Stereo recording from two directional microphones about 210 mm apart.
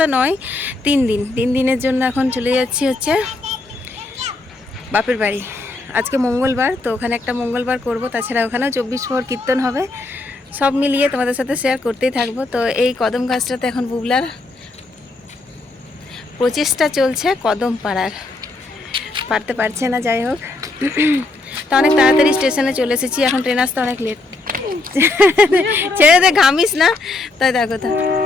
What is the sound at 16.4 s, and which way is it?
Speech, centre (ahead or behind).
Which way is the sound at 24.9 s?
10° right (ahead or behind).